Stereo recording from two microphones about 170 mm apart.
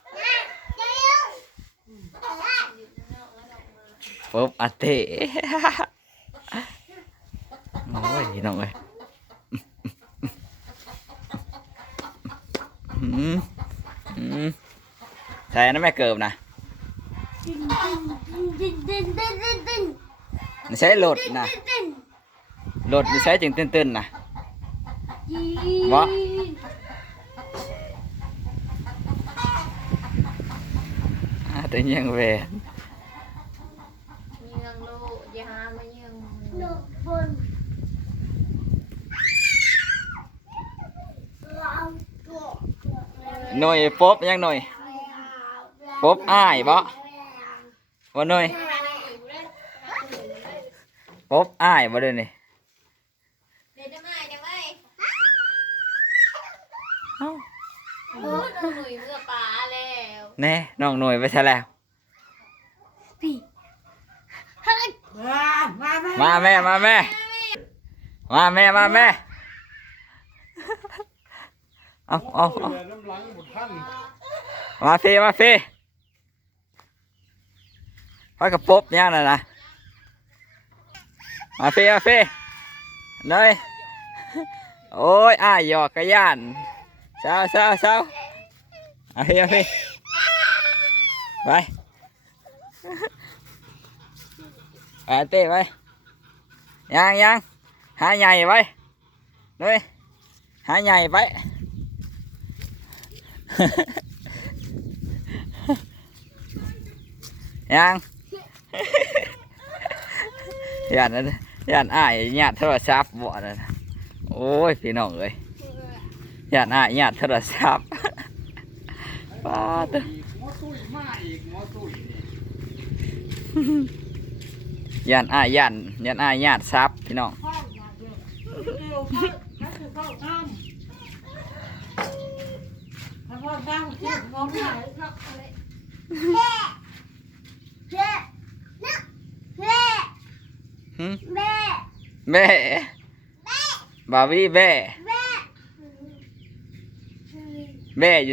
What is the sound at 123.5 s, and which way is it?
Speech, 10° left (ahead or behind).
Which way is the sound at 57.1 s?
10° left (ahead or behind).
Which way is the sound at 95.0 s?
35° left (ahead or behind).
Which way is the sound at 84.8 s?
20° left (ahead or behind).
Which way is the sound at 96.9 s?
15° left (ahead or behind).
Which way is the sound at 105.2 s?
5° right (ahead or behind).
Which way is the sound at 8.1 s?
10° left (ahead or behind).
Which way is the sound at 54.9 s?
45° right (ahead or behind).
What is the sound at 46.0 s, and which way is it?
Speech, 10° left (ahead or behind).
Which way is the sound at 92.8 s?
20° left (ahead or behind).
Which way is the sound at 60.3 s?
10° left (ahead or behind).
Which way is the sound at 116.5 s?
10° left (ahead or behind).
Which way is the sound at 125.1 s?
10° left (ahead or behind).